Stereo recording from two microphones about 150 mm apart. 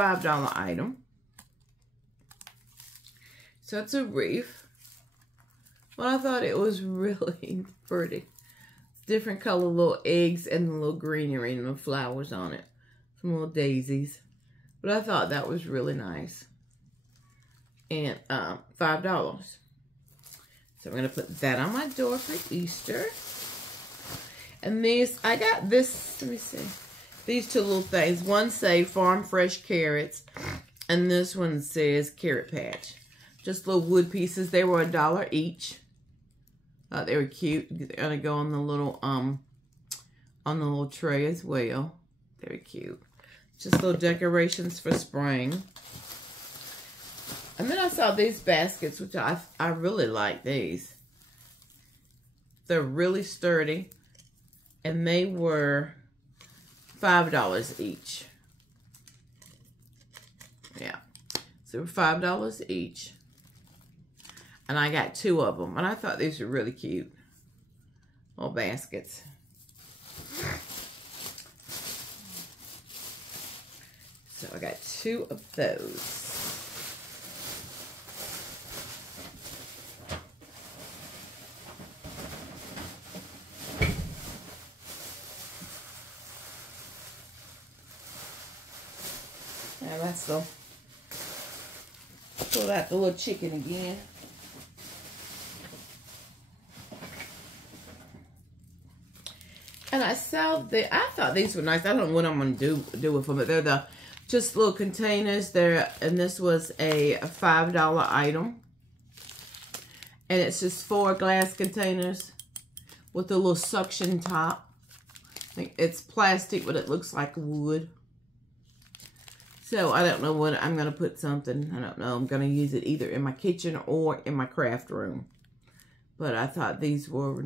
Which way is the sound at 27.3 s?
5° left (ahead or behind).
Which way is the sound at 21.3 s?
Centre (ahead or behind).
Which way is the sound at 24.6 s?
5° left (ahead or behind).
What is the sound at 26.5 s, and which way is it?
Speech, 15° left (ahead or behind).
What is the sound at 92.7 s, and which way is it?
Speech, 10° right (ahead or behind).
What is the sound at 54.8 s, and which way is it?
Speech, 5° right (ahead or behind).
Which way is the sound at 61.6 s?
Centre (ahead or behind).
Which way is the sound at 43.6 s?
Centre (ahead or behind).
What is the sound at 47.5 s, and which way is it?
Speech, 10° left (ahead or behind).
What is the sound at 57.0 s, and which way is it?
Speech, centre (ahead or behind).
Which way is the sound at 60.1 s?
20° right (ahead or behind).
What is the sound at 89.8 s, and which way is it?
Speech, 20° right (ahead or behind).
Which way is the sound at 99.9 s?
10° left (ahead or behind).